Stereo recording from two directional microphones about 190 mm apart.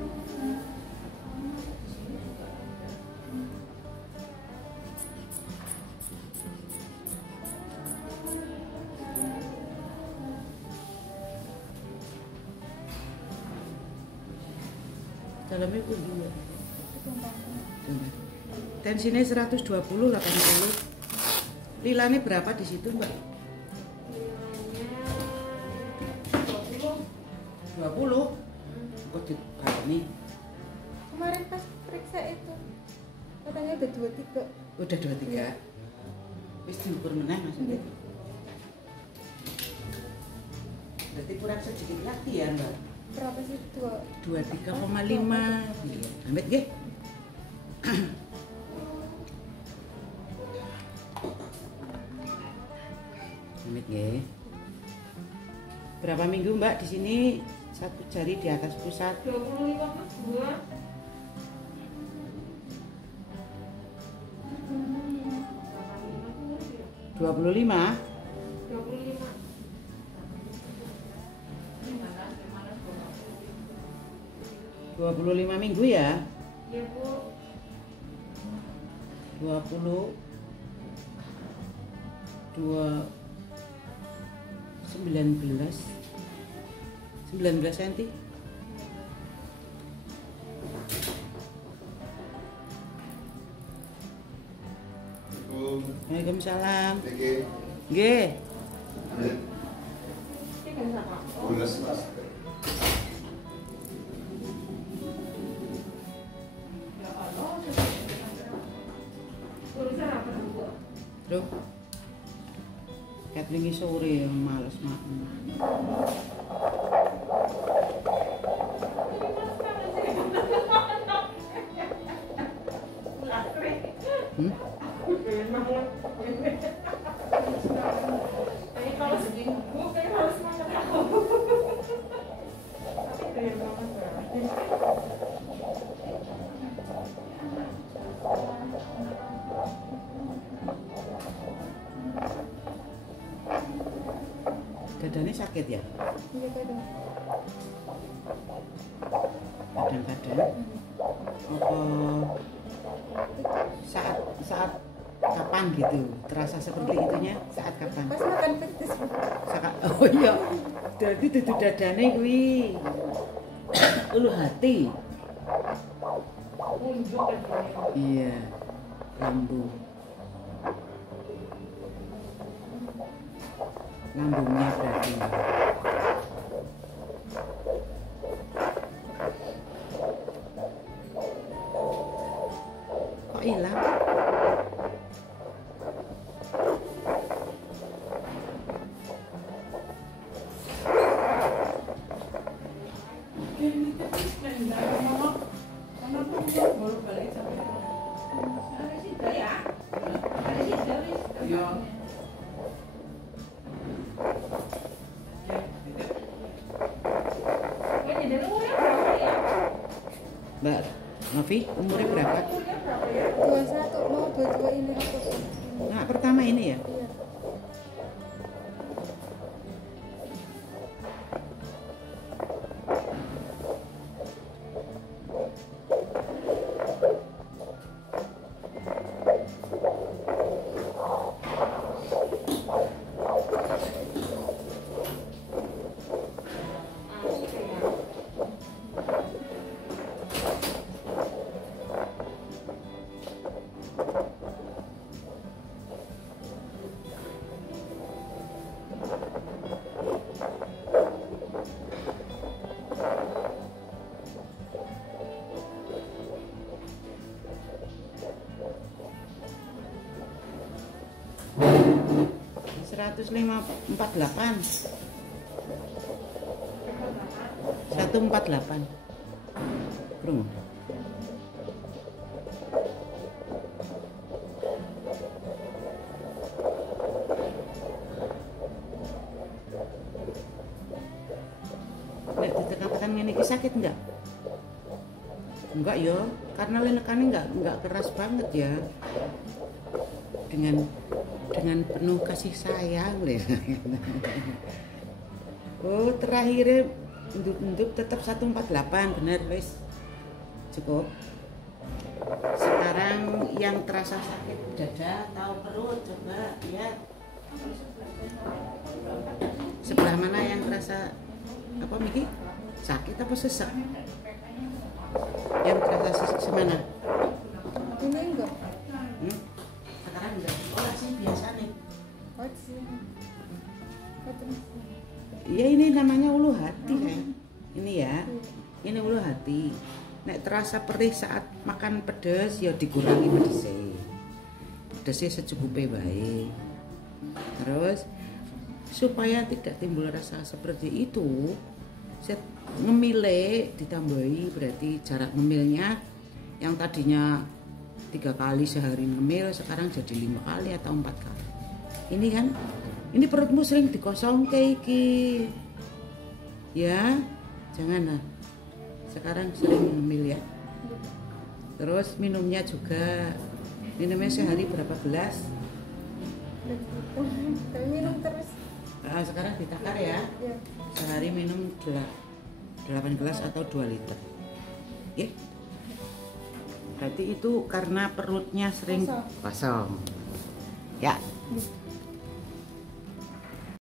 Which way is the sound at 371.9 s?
30° left (ahead or behind).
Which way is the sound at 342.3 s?
50° left (ahead or behind).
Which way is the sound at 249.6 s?
10° left (ahead or behind).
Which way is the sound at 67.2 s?
30° left (ahead or behind).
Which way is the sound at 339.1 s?
45° left (ahead or behind).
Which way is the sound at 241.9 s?
10° left (ahead or behind).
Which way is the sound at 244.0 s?
10° left (ahead or behind).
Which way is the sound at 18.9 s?
50° left (ahead or behind).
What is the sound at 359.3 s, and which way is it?
Speech, 45° left (ahead or behind).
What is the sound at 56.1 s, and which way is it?
Speech, 45° left (ahead or behind).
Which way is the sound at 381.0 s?
5° right (ahead or behind).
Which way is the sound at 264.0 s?
35° left (ahead or behind).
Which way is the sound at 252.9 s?
5° left (ahead or behind).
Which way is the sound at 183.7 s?
5° left (ahead or behind).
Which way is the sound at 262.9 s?
35° left (ahead or behind).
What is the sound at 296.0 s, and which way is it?
A woman's voice, 40° left (ahead or behind).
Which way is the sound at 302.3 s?
5° left (ahead or behind).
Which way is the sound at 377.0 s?
15° left (ahead or behind).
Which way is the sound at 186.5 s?
5° left (ahead or behind).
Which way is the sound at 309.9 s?
60° left (ahead or behind).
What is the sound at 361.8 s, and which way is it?
Speech, 45° left (ahead or behind).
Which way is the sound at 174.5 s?
Centre (ahead or behind).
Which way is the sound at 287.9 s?
45° left (ahead or behind).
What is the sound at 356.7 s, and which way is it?
Speech, 45° left (ahead or behind).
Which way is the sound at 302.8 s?
50° left (ahead or behind).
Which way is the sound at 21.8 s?
50° left (ahead or behind).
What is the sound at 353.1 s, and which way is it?
Speech, 45° left (ahead or behind).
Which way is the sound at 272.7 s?
5° left (ahead or behind).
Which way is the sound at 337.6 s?
45° left (ahead or behind).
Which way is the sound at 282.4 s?
40° left (ahead or behind).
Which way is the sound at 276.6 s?
5° left (ahead or behind).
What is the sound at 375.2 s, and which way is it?
Speech, 35° left (ahead or behind).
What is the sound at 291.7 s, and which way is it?
A woman's voice, 50° left (ahead or behind).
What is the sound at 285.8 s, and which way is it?
A woman's voice, 40° left (ahead or behind).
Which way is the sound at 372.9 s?
40° left (ahead or behind).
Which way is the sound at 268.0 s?
40° left (ahead or behind).